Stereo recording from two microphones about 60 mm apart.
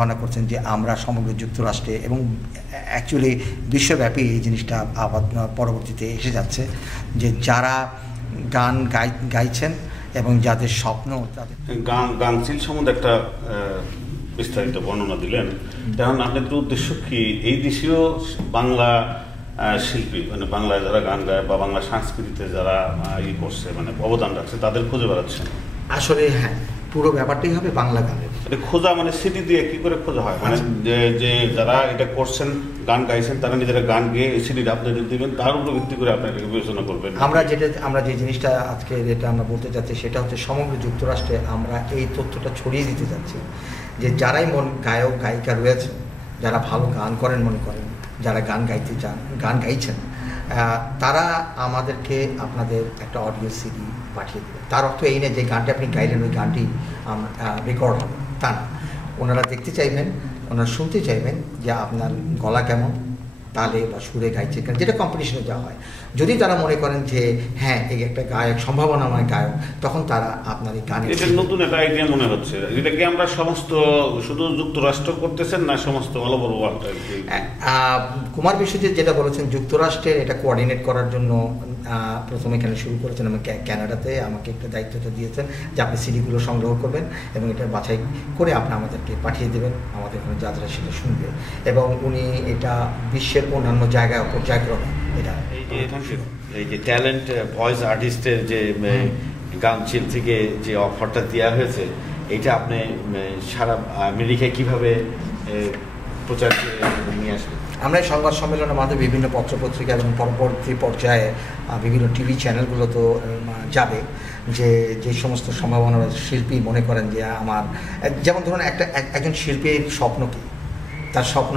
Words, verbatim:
মনে করছেন যে আমরা সমগ্র যুক্তরাষ্ট্রে এবং অ্যাকচুয়ালি বিশ্বব্যাপী এই জিনিসটা আবার পরবর্তীতে এসে যাচ্ছে যে যারা গান গাই গাইছেন এবং যাদের স্বপ্ন তাদের গান গানশীল সম্বন্ধে একটা বিস্তারিত বর্ণনা দিলেন। তখন আপনাদের উদ্দেশ্য কি এই দেশীয় বাংলা শিল্পী মানে বাংলায় যারা গান গায় বা বাংলা সংস্কৃতিতে যারা ই করছে মানে অবদান রাখছে তাদের খুঁজে বেড়াচ্ছেন? আসলে হ্যাঁ, পুরো ব্যাপারটাই হবে বাংলা গানের খোঁজা, মানে সিডি দিয়ে কি করে খোঁজা হয়? মানে যে যারা এটা করছেন গান গাইছেন তারা নিজেরা গান গেয়ে সিডিটা আপনাদের দিবেন, তার উপর ভিত্তি করে আপনারা বিবেচনা করবেন। আমরা যেটা আমরা যে জিনিসটা আজকে যেটা আমরা বলতে চাচ্ছি সেটা হচ্ছে সমগ্র যুক্তরাষ্ট্রে আমরা এই তথ্যটা ছড়িয়ে দিতে চাচ্ছি যে যারাই মন গায়ক গায়িকা রয়েছেন, যারা ভালো গান করেন মনে করেন, যারা গান গাইতে চান গান গাইছেন তারা আমাদেরকে আপনাদের একটা অডিও সিডি পাঠিয়ে দেবে। তার অর্থ এই না যে গানটা আপনি গাইলেন ওই গানটি রেকর্ড হবে, তা না। ওনারা দেখতে চাইবেন, ওনারা শুনতে চাইবেন যে আপনার গলা কেমন, তালে বা সুরে গাইছে, যেটা কম্পিটিশনে যাওয়া হয়। যদি তারা মনে করেন যে হ্যাঁ এই একটা গায়ক সম্ভাবনাময় গায়ক, তখন তারা আপনার এই গানে এটা নতুন একটা আইডিয়া মনে হচ্ছে। এটা কি আমরা সমস্ত শুধু যুক্তরাষ্ট্র করতেছেন না সমস্ত all over world? Kumar Biswajit যেটা বলেছেন যুক্তরাষ্ট্রের এটা কোঅর্ডিনেট করার জন্য প্রথমে এখানে শুরু করেছেন, আমি ক্যানাডাতে আমাকে একটা দায়িত্বটা দিয়েছেন যে আপনি সিডিগুলো সংগ্রহ করবেন এবং এটা বাছাই করে আপনি আমাদেরকে পাঠিয়ে দেবেন, আমাদের এখানে যাত্রা সেটা শুনবে এবং উনি এটা বিশ্বের অন্যান্য জায়গায় পর্যায়ক্রমে এটা এই যে ট্যালেন্ট ভয়েস আর্টিস্টের যে গানশীল থেকে যে অফারটা দেওয়া হয়েছে এটা আপনি সারা আমেরিকায় কীভাবে প্রচার নিয়ে আসবেন? আমরা এই সংবাদ সম্মেলনের মাধ্যমে বিভিন্ন পত্রপত্রিকা এবং পরবর্তী পর্যায়ে বিভিন্ন টিভি চ্যানেলগুলো তো যাবে যে যে সমস্ত সম্ভাবনা শিল্পী মনে করেন যে আমার যেমন ধরুন একটা একজন শিল্পীর স্বপ্ন কি, তার স্বপ্ন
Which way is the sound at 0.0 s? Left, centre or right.
Centre.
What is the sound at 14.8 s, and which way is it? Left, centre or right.
A man's voice, centre.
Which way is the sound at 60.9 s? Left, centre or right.
Centre.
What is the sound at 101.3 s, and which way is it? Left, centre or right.
Speech, centre.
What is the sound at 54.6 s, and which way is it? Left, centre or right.
Speech, centre.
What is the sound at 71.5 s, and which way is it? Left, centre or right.
A man's voice, centre.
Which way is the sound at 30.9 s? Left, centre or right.
Centre.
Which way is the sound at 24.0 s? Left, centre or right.
Centre.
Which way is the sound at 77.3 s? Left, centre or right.
Centre.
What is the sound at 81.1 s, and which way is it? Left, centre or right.
A man's voice, centre.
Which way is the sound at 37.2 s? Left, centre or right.
Centre.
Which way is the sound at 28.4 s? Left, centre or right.
Centre.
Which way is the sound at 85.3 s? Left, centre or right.
Centre.